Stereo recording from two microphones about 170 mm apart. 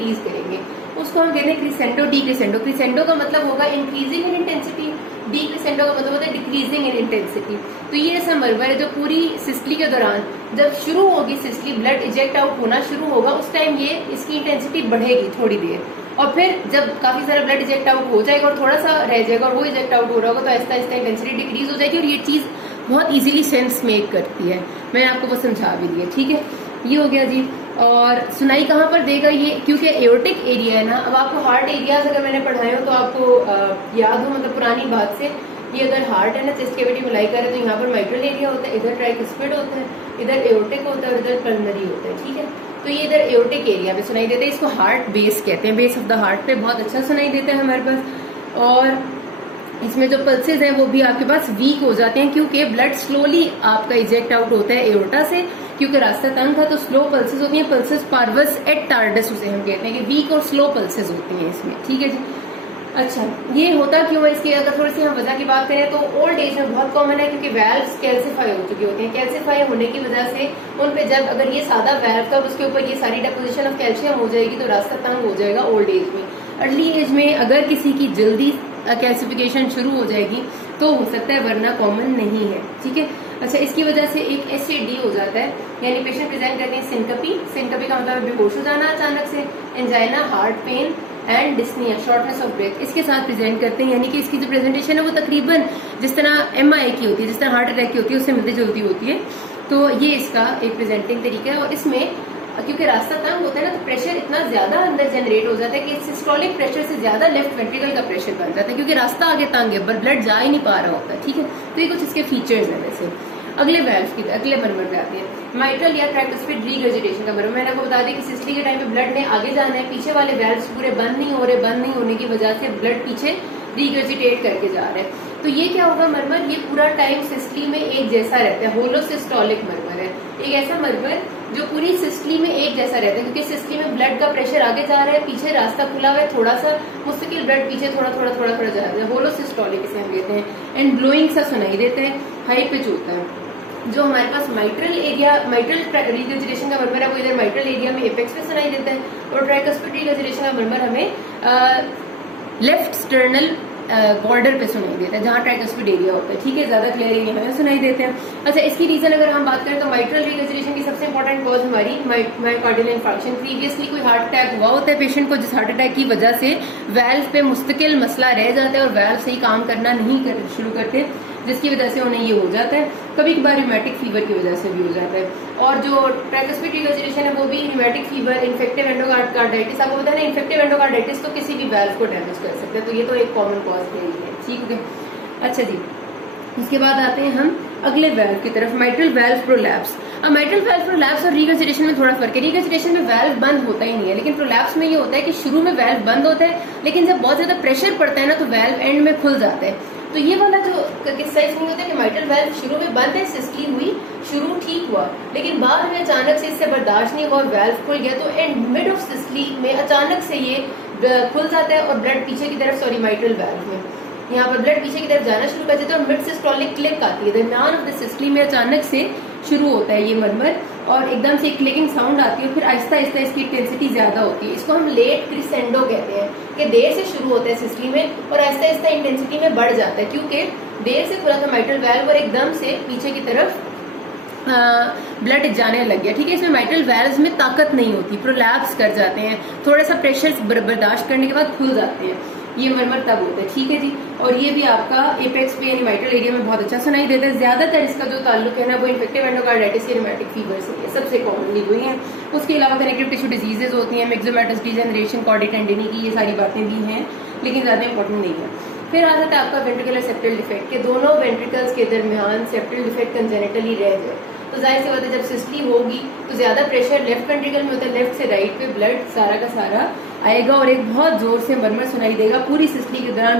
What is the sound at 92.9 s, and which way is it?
A woman's voice, 90° right.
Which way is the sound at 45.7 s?
90° right.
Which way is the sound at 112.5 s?
90° right.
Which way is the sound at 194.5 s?
75° right (ahead or behind).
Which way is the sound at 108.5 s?
90° right.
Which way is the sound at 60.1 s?
75° right (ahead or behind).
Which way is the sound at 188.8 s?
90° right.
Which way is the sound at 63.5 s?
75° right (ahead or behind).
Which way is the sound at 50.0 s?
85° right.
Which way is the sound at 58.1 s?
90° right.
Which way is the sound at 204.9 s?
50° right (ahead or behind).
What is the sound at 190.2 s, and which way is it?
A woman's voice, 90° right.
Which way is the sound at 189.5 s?
75° right (ahead or behind).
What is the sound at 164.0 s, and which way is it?
A woman's voice, 80° right.